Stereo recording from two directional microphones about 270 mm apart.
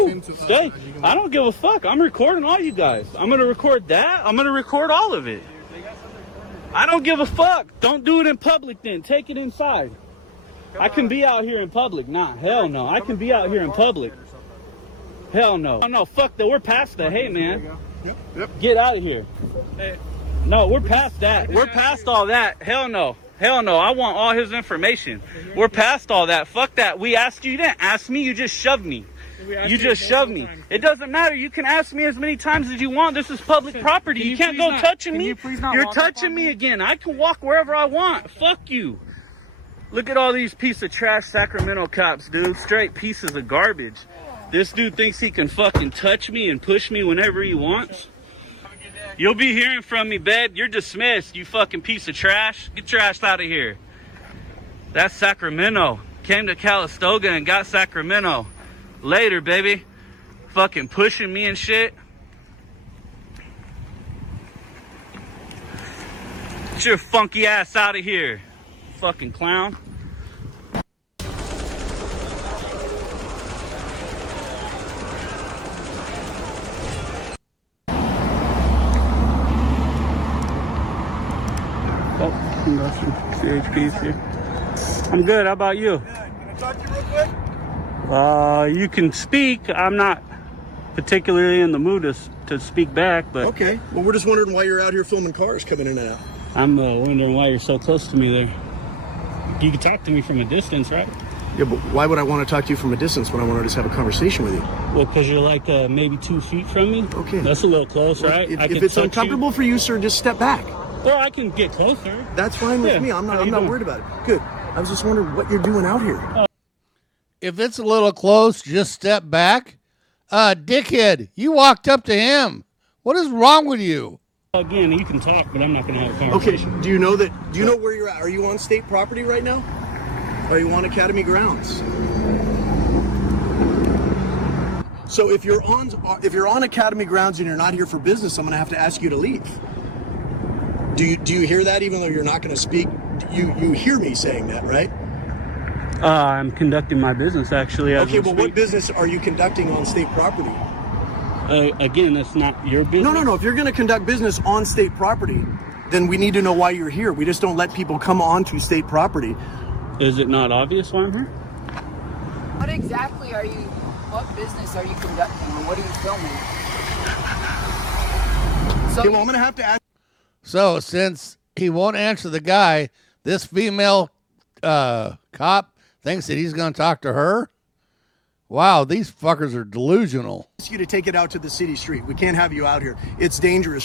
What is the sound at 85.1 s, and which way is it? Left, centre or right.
Speech, centre.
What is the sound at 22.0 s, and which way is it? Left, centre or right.
Speech, centre.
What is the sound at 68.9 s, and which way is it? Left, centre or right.
Speech, centre.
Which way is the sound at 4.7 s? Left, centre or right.
Centre.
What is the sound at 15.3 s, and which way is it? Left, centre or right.
Speech, left.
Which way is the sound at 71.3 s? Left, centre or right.
Centre.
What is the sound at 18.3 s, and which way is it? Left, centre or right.
Speech, centre.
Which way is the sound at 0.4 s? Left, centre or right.
Left.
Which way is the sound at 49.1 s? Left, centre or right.
Centre.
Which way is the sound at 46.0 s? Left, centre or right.
Right.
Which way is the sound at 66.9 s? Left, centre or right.
Centre.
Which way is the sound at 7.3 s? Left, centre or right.
Centre.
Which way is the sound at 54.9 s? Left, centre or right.
Centre.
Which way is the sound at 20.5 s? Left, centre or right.
Left.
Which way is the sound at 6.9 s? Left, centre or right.
Centre.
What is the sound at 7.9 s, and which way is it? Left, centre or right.
Speech, left.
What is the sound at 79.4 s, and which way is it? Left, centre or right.
Vehicle, centre.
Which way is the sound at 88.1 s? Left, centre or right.
Centre.